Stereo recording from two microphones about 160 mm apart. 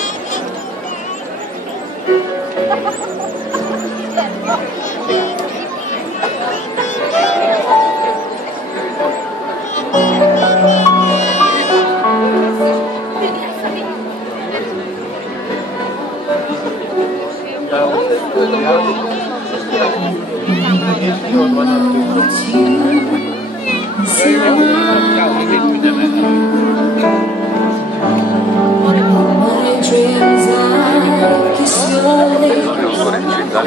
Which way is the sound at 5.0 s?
50° left (ahead or behind).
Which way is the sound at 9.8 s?
50° left (ahead or behind).